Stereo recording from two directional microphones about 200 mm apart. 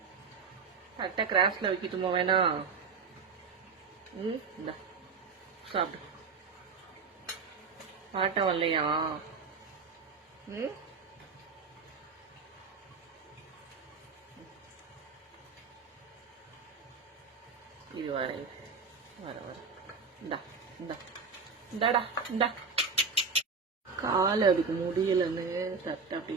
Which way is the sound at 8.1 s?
25° right (ahead or behind).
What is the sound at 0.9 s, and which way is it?
Speech, 25° right (ahead or behind).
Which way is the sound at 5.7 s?
25° right (ahead or behind).